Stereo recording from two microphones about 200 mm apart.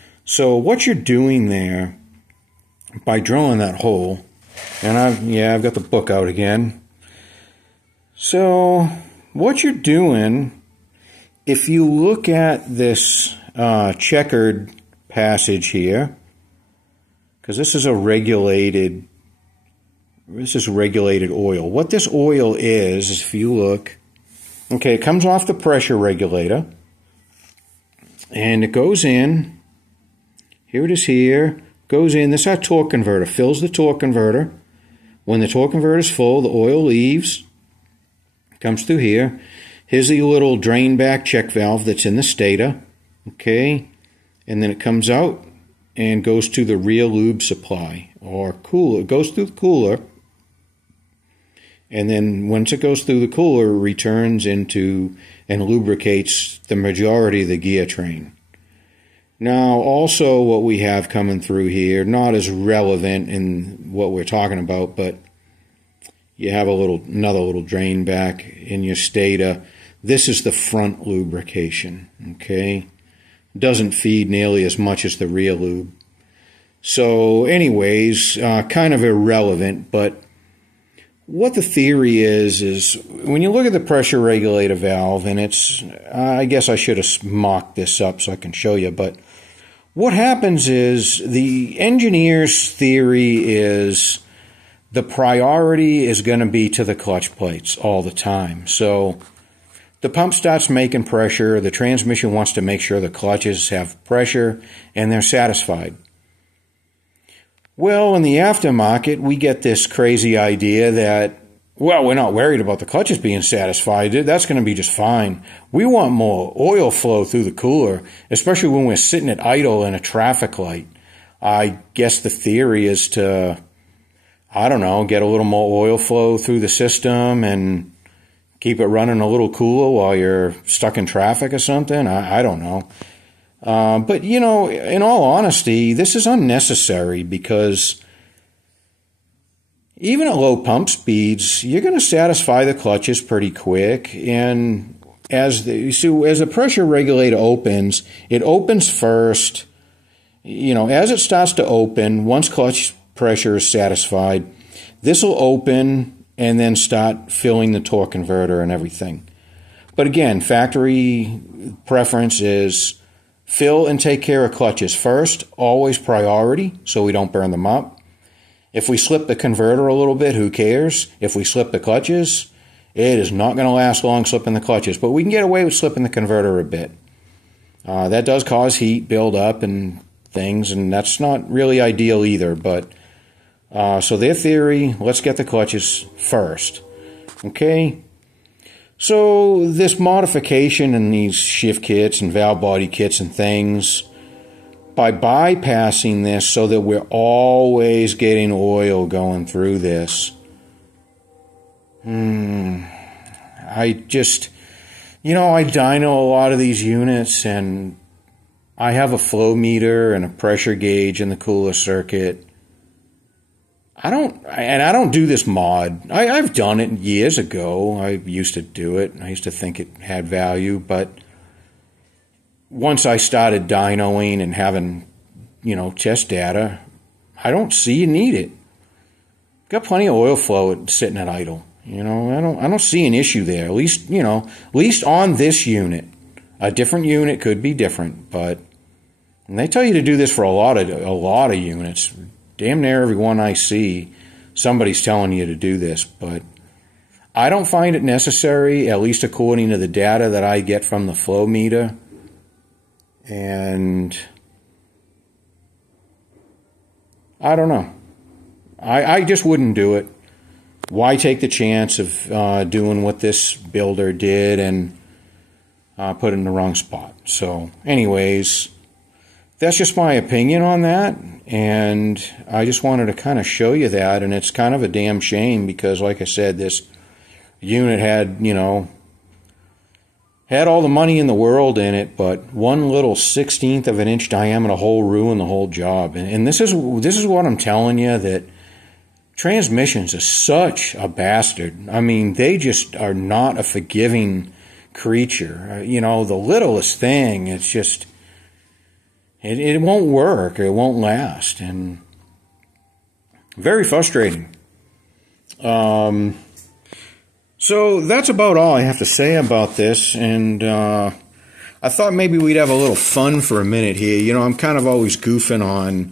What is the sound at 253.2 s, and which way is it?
Speech, 15° right (ahead or behind).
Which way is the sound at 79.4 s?
5° right (ahead or behind).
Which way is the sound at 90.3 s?
5° right (ahead or behind).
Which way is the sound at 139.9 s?
5° right (ahead or behind).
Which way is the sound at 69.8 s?
45° right (ahead or behind).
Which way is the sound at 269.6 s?
5° right (ahead or behind).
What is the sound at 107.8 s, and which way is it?
Speech, 5° right (ahead or behind).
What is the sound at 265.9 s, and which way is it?
Speech, 10° right (ahead or behind).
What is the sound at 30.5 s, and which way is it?
Speech, centre (ahead or behind).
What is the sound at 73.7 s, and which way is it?
Speech, 45° right (ahead or behind).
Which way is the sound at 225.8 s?
5° right (ahead or behind).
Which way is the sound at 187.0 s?
5° right (ahead or behind).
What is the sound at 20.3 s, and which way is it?
Speech, 10° right (ahead or behind).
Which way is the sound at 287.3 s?
10° right (ahead or behind).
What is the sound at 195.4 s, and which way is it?
Speech, 5° right (ahead or behind).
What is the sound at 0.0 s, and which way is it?
Speech, 10° right (ahead or behind).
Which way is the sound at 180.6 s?
5° right (ahead or behind).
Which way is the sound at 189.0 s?
5° right (ahead or behind).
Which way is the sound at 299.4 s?
10° right (ahead or behind).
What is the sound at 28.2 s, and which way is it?
Speech, 5° right (ahead or behind).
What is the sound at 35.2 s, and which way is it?
Speech, centre (ahead or behind).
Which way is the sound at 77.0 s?
5° right (ahead or behind).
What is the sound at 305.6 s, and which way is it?
Speech, centre (ahead or behind).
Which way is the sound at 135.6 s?
Centre (ahead or behind).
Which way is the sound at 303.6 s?
10° right (ahead or behind).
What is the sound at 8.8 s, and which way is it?
Speech, 10° right (ahead or behind).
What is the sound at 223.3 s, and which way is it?
Speech, 5° right (ahead or behind).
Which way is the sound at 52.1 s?
5° right (ahead or behind).